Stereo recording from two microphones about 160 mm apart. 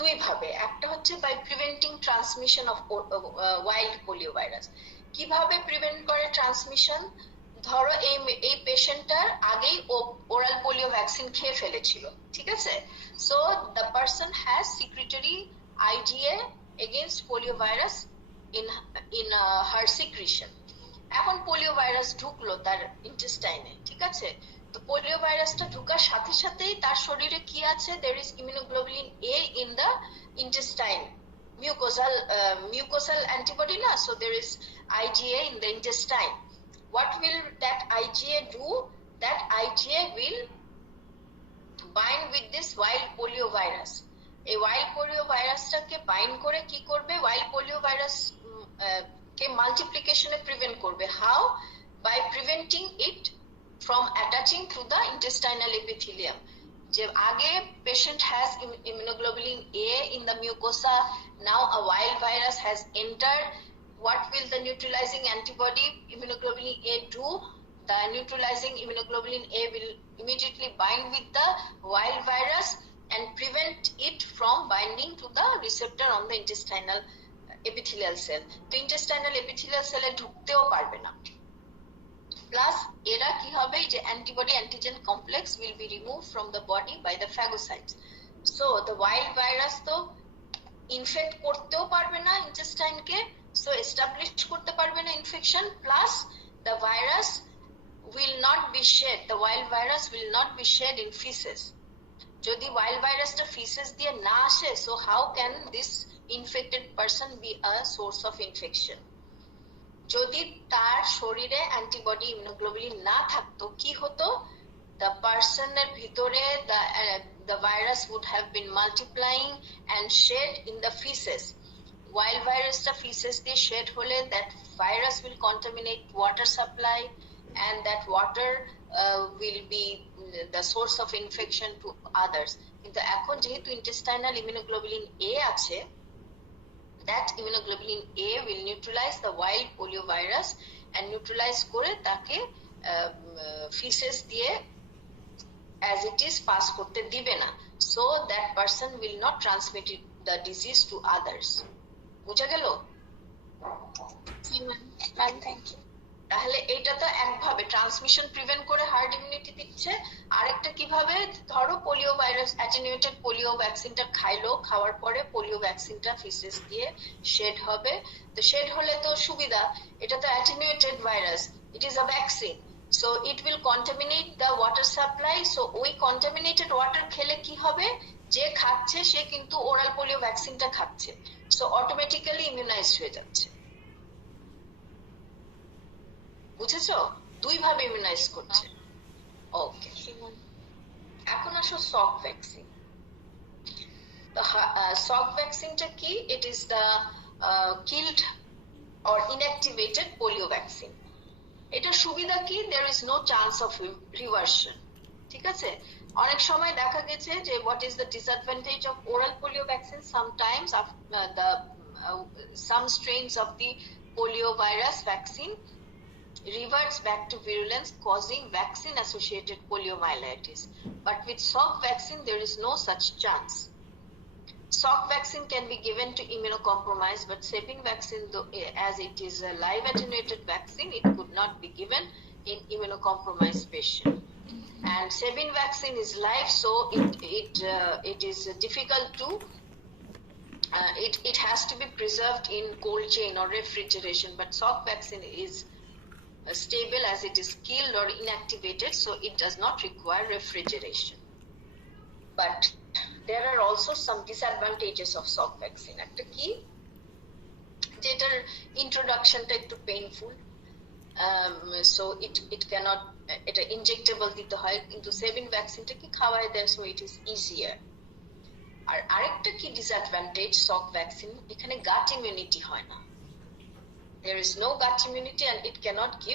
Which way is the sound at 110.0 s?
25° left (ahead or behind).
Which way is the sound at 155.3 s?
25° left (ahead or behind).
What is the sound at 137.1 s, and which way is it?
A woman's voice, 25° left (ahead or behind).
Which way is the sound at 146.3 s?
25° left (ahead or behind).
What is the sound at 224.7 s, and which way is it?
A woman's voice, 25° left (ahead or behind).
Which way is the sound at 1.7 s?
25° left (ahead or behind).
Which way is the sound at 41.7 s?
25° left (ahead or behind).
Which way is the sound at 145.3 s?
25° left (ahead or behind).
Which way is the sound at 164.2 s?
25° left (ahead or behind).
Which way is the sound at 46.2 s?
25° left (ahead or behind).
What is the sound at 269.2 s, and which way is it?
A woman's voice, 25° left (ahead or behind).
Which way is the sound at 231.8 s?
25° left (ahead or behind).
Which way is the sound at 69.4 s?
25° left (ahead or behind).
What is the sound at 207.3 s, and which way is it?
A woman's voice, 25° left (ahead or behind).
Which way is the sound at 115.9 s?
25° left (ahead or behind).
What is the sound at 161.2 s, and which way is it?
Television, 25° left (ahead or behind).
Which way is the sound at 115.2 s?
25° left (ahead or behind).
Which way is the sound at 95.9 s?
25° left (ahead or behind).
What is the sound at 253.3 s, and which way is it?
A woman's voice, 25° left (ahead or behind).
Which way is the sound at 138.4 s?
25° left (ahead or behind).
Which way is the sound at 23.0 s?
25° left (ahead or behind).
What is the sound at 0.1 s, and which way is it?
Television, 25° left (ahead or behind).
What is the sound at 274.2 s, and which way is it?
A woman's voice, 25° left (ahead or behind).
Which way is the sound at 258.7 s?
25° left (ahead or behind).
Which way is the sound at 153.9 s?
25° left (ahead or behind).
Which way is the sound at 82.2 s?
25° left (ahead or behind).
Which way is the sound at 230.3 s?
25° left (ahead or behind).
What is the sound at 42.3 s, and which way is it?
A woman's voice, 25° left (ahead or behind).